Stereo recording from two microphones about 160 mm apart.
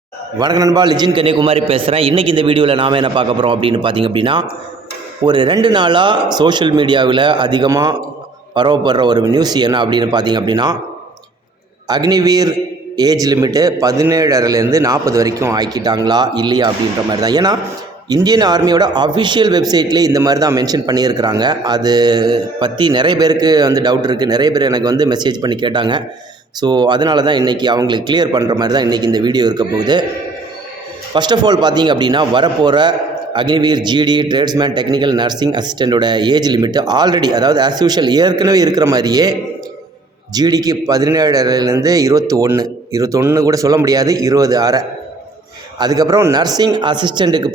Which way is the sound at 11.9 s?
25° right (ahead or behind).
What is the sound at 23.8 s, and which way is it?
A man's voice, 25° right (ahead or behind).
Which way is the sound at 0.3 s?
25° right (ahead or behind).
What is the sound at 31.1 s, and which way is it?
A man's voice, 25° right (ahead or behind).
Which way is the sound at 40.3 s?
25° right (ahead or behind).